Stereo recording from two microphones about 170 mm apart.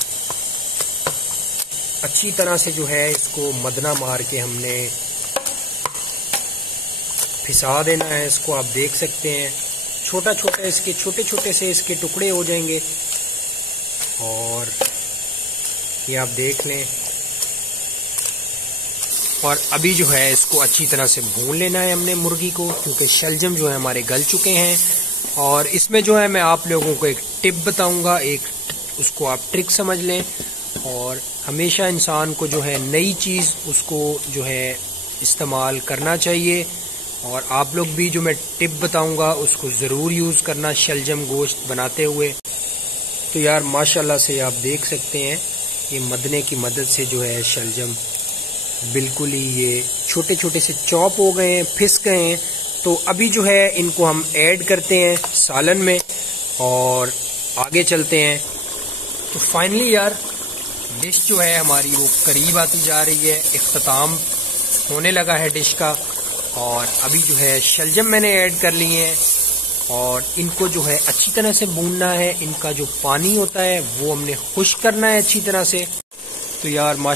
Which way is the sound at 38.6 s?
10° left (ahead or behind).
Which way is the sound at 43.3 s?
10° left (ahead or behind).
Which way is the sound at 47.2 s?
15° left (ahead or behind).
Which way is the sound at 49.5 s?
15° left (ahead or behind).